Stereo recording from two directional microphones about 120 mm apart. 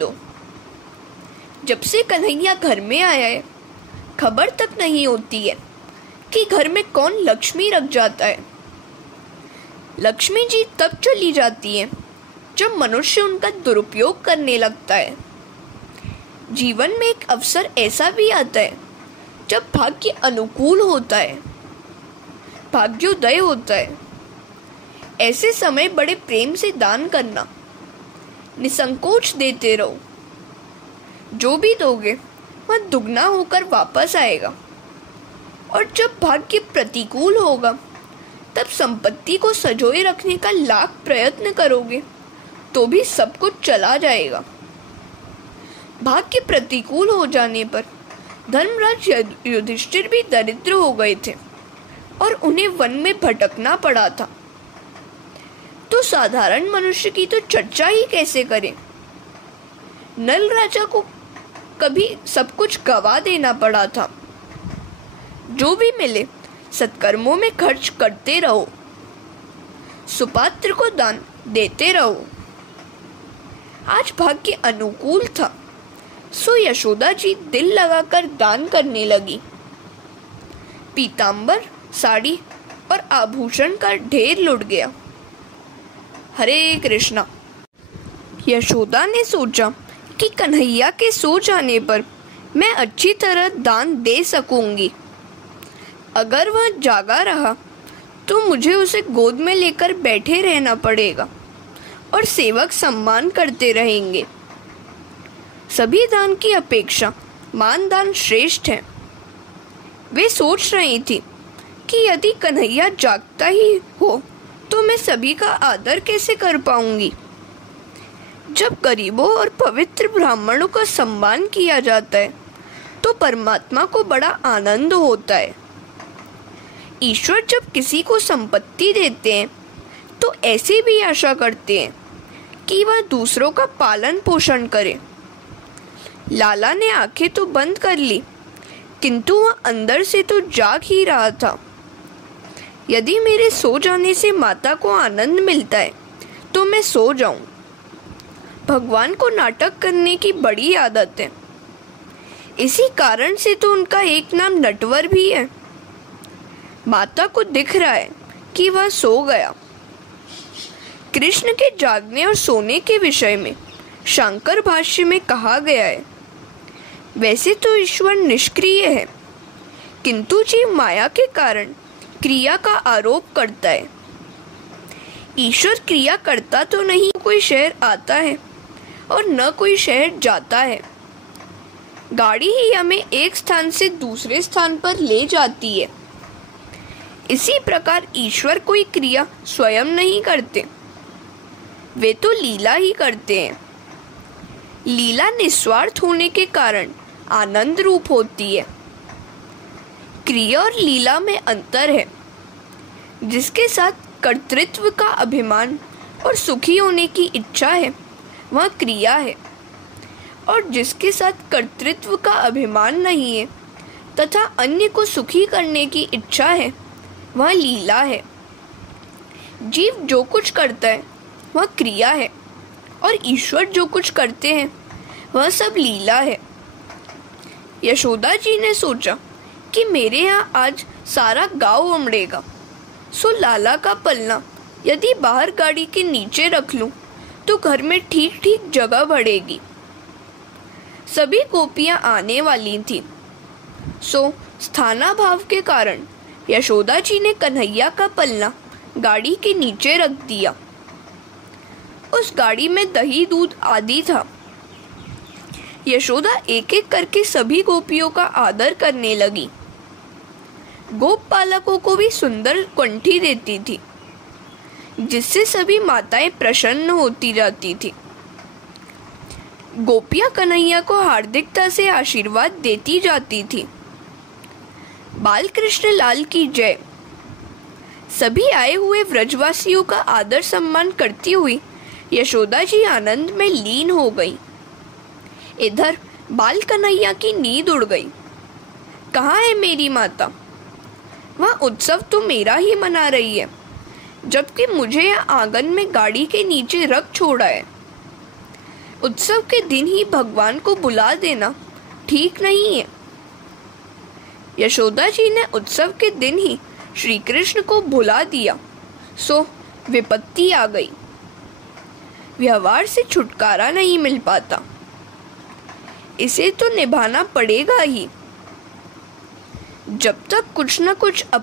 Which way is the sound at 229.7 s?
90° right.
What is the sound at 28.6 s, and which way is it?
A woman's voice, 90° right.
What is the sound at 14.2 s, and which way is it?
Speech, 90° right.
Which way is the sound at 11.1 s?
90° right.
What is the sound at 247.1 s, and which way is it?
A woman's voice, 90° right.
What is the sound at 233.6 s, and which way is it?
A woman's voice, 90° right.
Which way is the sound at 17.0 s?
90° right.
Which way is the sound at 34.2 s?
90° right.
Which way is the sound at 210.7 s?
90° right.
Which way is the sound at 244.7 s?
90° right.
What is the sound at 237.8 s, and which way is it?
A woman's voice, 90° right.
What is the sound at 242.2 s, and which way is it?
A woman's voice, 90° right.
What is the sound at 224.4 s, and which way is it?
Speech, 90° right.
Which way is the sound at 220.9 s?
90° right.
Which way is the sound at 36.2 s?
90° right.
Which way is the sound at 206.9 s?
90° right.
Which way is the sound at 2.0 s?
90° right.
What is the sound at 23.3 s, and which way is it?
A woman's voice, 90° right.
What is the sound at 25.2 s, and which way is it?
A woman's voice, 90° right.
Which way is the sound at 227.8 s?
90° right.